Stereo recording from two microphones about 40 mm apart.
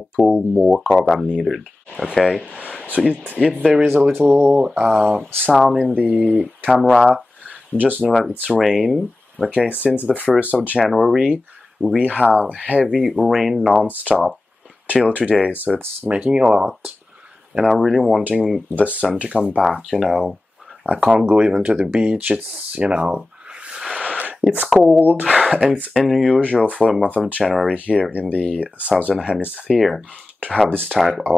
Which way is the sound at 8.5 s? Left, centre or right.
Centre.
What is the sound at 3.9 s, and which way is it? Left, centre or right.
Speech, right.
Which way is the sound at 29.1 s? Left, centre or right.
Centre.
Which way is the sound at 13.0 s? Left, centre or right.
Centre.